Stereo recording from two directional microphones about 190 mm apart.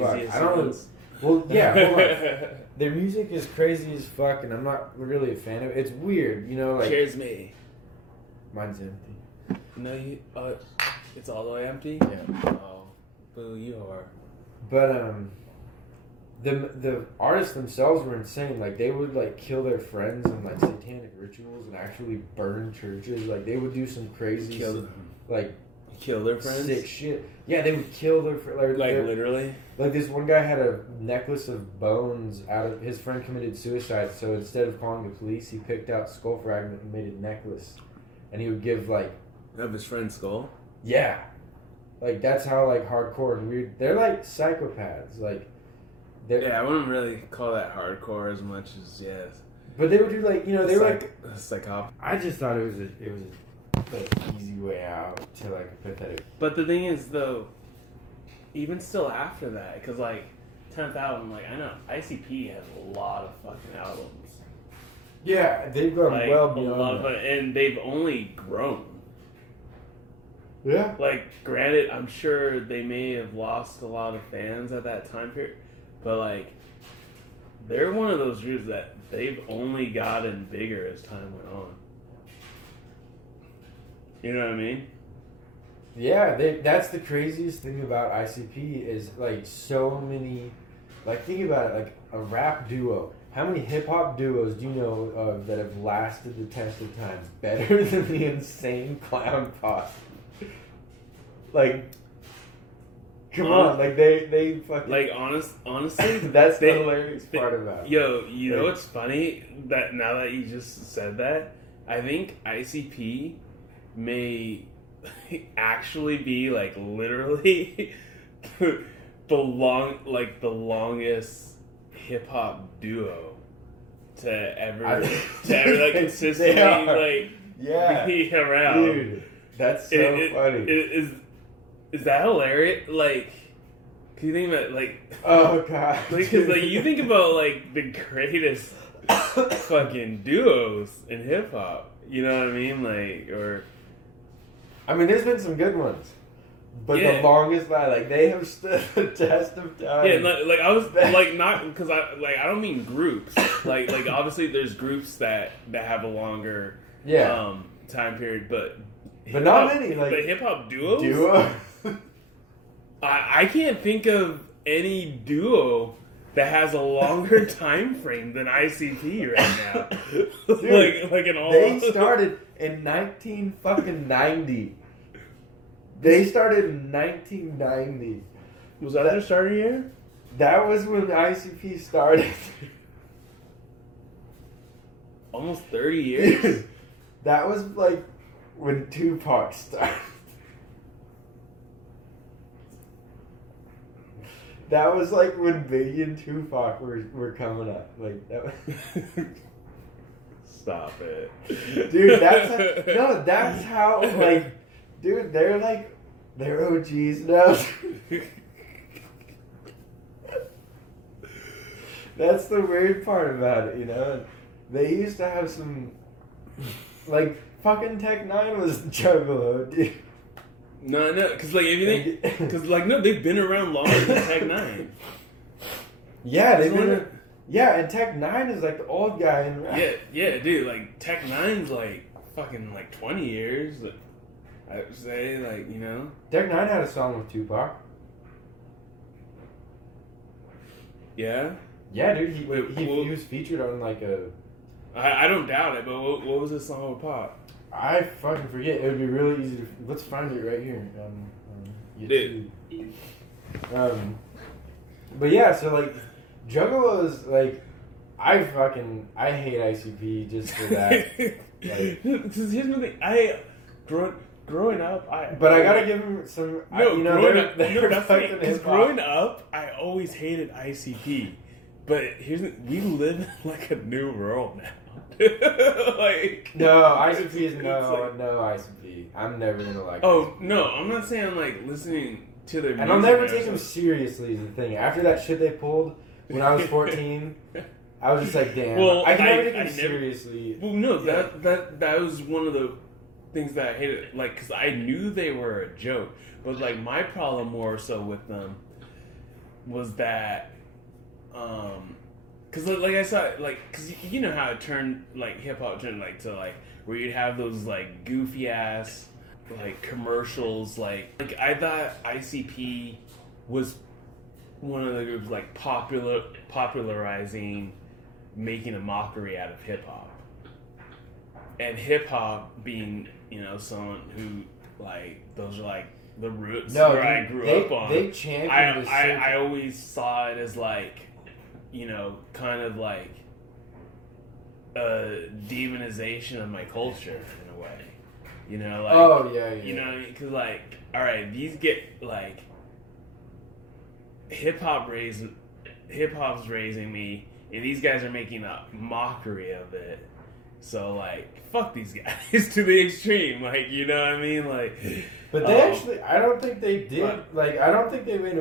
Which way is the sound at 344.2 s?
45° left (ahead or behind).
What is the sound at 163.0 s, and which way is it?
Speech, 40° left (ahead or behind).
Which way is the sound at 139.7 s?
35° left (ahead or behind).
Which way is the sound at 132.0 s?
40° left (ahead or behind).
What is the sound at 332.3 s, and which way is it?
Speech, 45° left (ahead or behind).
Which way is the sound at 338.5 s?
45° left (ahead or behind).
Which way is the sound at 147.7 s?
35° left (ahead or behind).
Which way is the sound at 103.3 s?
40° left (ahead or behind).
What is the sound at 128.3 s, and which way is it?
Speech, 35° left (ahead or behind).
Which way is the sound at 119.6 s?
40° left (ahead or behind).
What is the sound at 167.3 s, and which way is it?
Speech, 40° left (ahead or behind).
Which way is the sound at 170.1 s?
40° left (ahead or behind).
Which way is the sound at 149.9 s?
40° left (ahead or behind).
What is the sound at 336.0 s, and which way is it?
Speech, 45° left (ahead or behind).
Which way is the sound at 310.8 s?
40° left (ahead or behind).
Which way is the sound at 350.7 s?
45° left (ahead or behind).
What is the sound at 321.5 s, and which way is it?
Speech, 45° left (ahead or behind).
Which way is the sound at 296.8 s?
45° left (ahead or behind).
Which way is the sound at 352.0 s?
45° left (ahead or behind).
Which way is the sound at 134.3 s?
40° left (ahead or behind).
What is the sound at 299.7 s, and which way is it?
Speech, 45° left (ahead or behind).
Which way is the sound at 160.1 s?
45° left (ahead or behind).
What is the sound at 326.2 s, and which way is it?
Speech, 45° left (ahead or behind).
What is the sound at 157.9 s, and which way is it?
Speech, 40° left (ahead or behind).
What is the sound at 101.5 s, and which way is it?
Speech, 40° left (ahead or behind).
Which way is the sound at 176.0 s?
40° left (ahead or behind).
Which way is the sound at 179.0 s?
40° left (ahead or behind).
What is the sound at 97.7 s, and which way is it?
Speech, 35° left (ahead or behind).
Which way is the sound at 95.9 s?
40° left (ahead or behind).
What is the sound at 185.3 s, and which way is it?
Speech, 40° left (ahead or behind).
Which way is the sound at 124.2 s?
40° left (ahead or behind).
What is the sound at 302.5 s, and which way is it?
Speech, 45° left (ahead or behind).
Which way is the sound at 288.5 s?
40° left (ahead or behind).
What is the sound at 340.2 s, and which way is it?
Speech, 40° left (ahead or behind).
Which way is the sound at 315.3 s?
45° left (ahead or behind).